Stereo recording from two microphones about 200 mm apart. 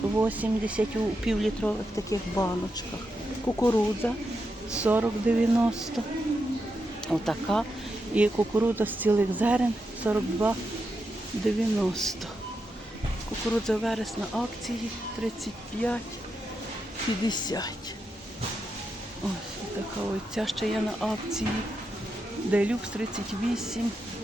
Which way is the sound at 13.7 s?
Centre (ahead or behind).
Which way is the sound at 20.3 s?
Centre (ahead or behind).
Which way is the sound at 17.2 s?
20° left (ahead or behind).